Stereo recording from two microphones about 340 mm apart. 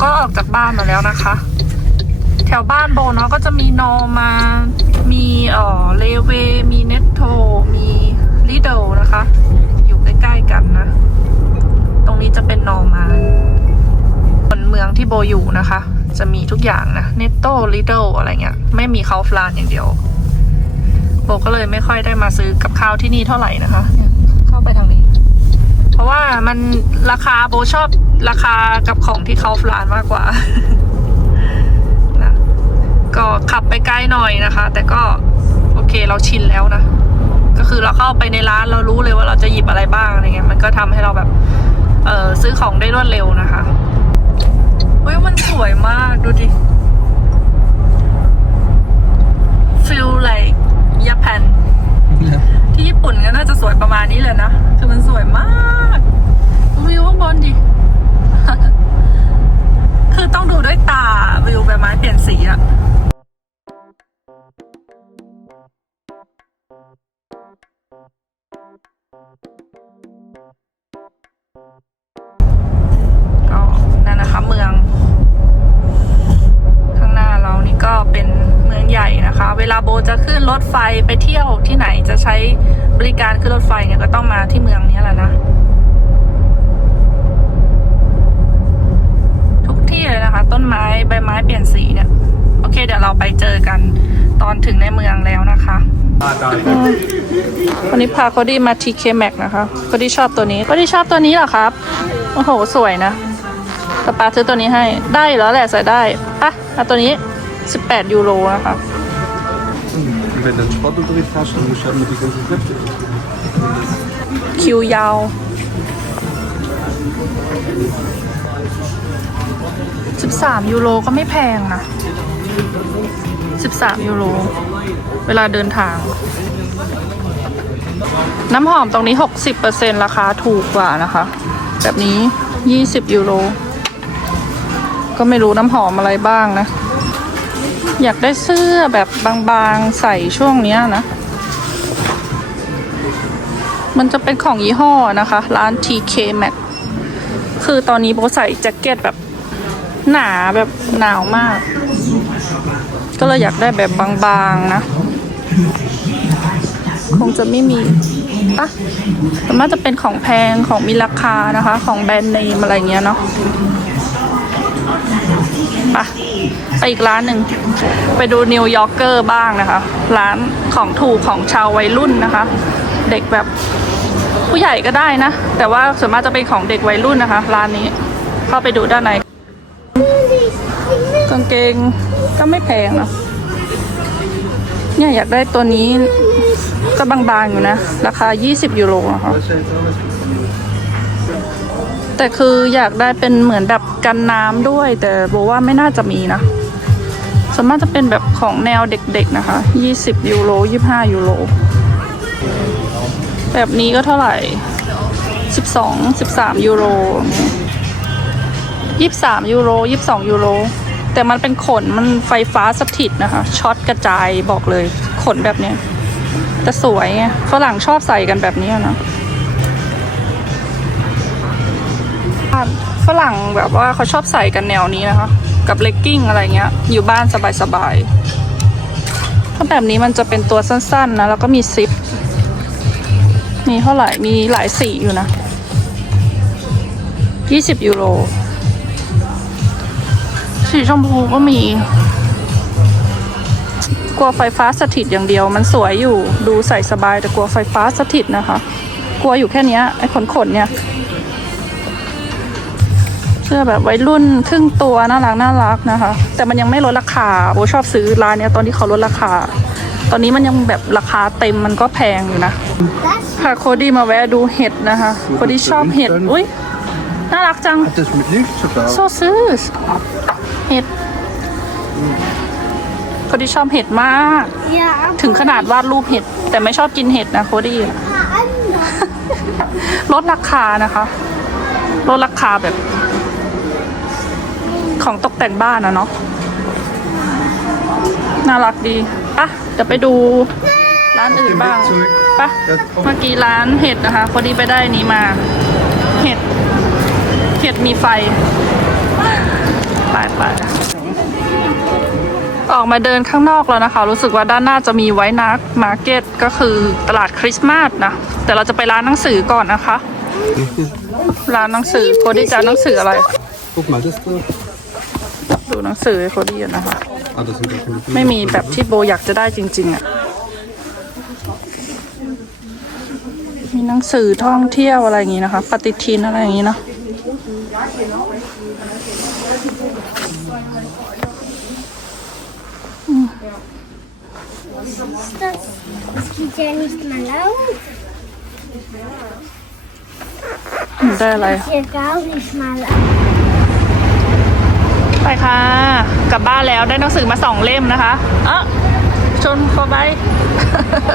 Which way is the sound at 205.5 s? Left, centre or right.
Centre.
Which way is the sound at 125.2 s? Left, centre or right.
Centre.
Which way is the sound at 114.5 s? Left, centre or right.
Centre.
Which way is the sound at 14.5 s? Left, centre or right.
Centre.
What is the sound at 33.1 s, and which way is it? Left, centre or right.
Speech, centre.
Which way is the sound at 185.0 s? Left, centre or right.
Centre.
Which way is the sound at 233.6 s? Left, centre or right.
Centre.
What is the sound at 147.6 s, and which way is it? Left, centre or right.
Speech, centre.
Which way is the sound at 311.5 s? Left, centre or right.
Centre.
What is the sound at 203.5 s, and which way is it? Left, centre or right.
Speech, centre.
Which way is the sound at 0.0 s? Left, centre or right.
Centre.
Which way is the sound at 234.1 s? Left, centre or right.
Centre.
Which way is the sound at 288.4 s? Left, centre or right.
Centre.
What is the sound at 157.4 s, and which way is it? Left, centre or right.
Speech, centre.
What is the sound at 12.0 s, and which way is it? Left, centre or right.
Speech, centre.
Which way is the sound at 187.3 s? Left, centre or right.
Centre.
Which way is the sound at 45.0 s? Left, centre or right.
Centre.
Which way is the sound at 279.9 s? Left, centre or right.
Centre.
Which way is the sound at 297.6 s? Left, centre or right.
Centre.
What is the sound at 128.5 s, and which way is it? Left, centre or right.
A woman's voice, centre.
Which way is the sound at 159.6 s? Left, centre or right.
Centre.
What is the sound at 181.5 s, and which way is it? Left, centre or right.
A woman's voice, centre.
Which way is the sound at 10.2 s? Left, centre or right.
Centre.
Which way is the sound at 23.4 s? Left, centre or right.
Centre.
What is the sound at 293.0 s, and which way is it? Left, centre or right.
Speech, centre.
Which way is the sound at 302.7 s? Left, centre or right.
Centre.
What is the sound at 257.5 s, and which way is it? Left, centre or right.
Speech, centre.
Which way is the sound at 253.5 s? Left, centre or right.
Centre.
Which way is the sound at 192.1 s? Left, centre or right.
Centre.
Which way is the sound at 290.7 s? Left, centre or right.
Right.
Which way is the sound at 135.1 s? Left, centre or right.
Centre.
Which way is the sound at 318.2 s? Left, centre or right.
Centre.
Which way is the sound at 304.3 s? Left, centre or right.
Centre.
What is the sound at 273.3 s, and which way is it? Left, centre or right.
Speech, centre.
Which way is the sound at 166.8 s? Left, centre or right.
Centre.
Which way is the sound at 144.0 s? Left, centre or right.
Centre.